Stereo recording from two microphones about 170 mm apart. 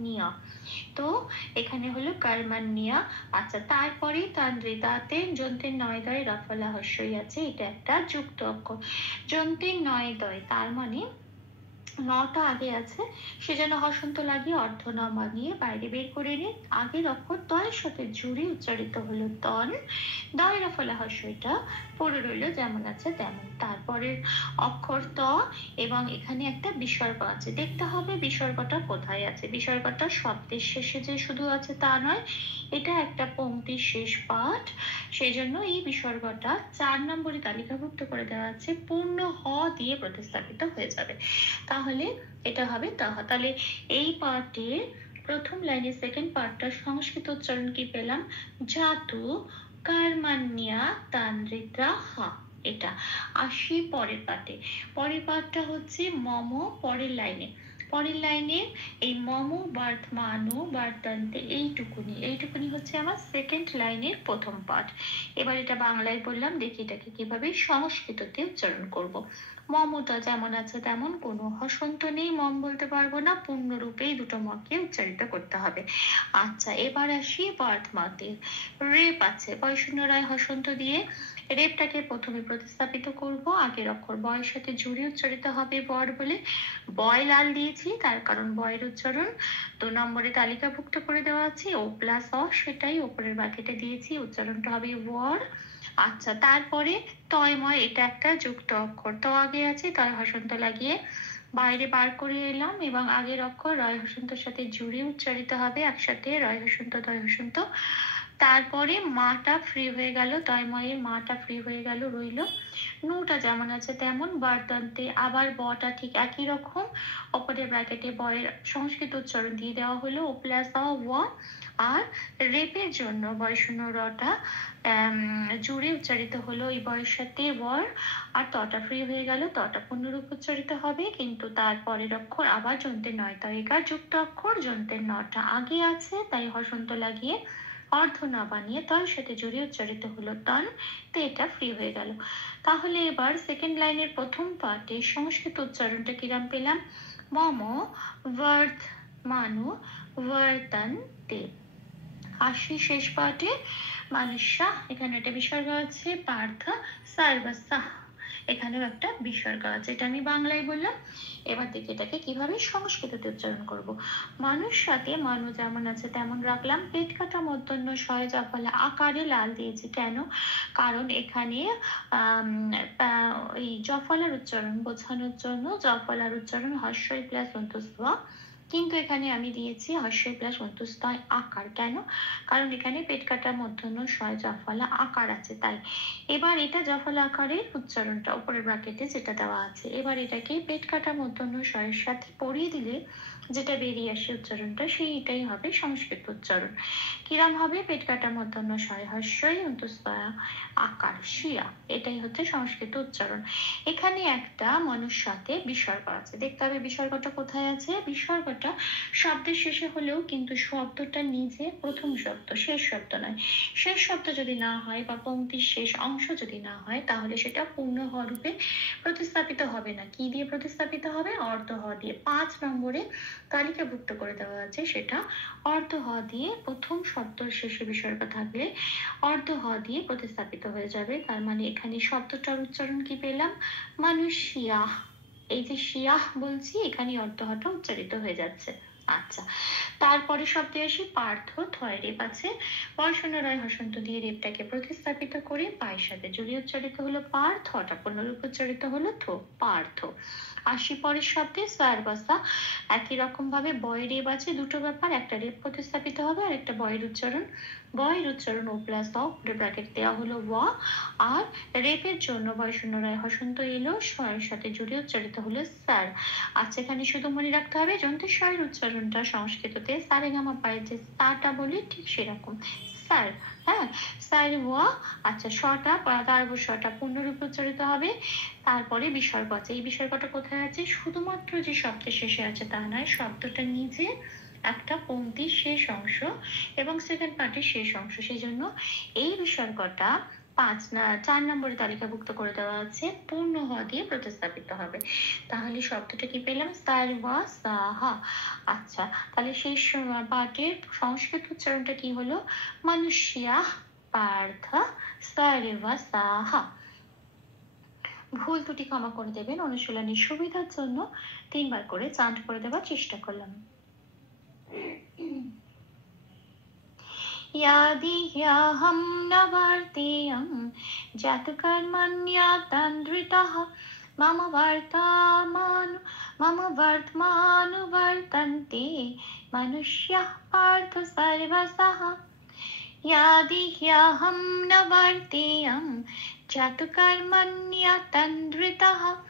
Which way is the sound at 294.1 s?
25° left (ahead or behind).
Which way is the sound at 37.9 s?
25° left (ahead or behind).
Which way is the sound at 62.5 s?
35° left (ahead or behind).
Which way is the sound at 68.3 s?
30° left (ahead or behind).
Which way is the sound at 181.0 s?
30° left (ahead or behind).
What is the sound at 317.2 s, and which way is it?
Child singing, 25° left (ahead or behind).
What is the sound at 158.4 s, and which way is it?
A woman's voice, 20° left (ahead or behind).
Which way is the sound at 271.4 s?
30° left (ahead or behind).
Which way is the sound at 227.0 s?
45° left (ahead or behind).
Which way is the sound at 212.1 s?
60° left (ahead or behind).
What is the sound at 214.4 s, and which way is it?
A woman's voice, 25° left (ahead or behind).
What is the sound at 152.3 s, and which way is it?
Speech, 30° left (ahead or behind).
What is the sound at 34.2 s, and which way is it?
A woman's voice, 25° left (ahead or behind).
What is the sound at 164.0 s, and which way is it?
A woman's voice, 30° left (ahead or behind).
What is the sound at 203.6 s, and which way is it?
Speech, 30° left (ahead or behind).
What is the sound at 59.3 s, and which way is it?
A woman's voice, 25° left (ahead or behind).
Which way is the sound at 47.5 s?
50° left (ahead or behind).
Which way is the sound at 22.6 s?
30° left (ahead or behind).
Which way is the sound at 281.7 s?
35° left (ahead or behind).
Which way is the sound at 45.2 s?
55° left (ahead or behind).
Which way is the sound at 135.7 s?
25° left (ahead or behind).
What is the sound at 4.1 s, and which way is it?
A woman's voice, 55° left (ahead or behind).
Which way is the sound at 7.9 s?
30° left (ahead or behind).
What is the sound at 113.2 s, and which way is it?
A woman's voice, 25° left (ahead or behind).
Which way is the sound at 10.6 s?
30° left (ahead or behind).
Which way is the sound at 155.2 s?
30° left (ahead or behind).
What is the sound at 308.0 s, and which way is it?
A woman's voice, 30° left (ahead or behind).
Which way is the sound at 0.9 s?
30° left (ahead or behind).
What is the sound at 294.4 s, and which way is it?
A woman's voice, 15° left (ahead or behind).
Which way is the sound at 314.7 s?
25° left (ahead or behind).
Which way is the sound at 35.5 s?
35° left (ahead or behind).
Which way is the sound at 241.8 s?
25° left (ahead or behind).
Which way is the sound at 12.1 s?
35° left (ahead or behind).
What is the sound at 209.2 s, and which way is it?
Speech, 40° left (ahead or behind).